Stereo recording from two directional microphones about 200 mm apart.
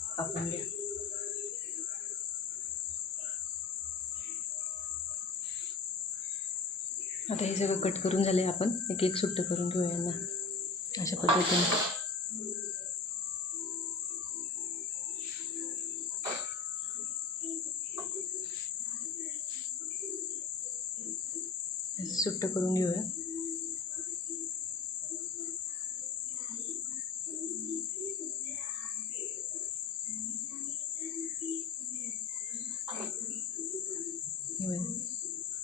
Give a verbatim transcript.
कापून घ्या. आता हे सगळं कट करून झाले. आपण एक एक सुट्टं करून घेऊया यांना अशा पद्धतीने. सुट्टं करून घेऊया.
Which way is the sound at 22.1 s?
15° left (ahead or behind).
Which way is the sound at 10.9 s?
20° left (ahead or behind).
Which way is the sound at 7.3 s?
35° left (ahead or behind).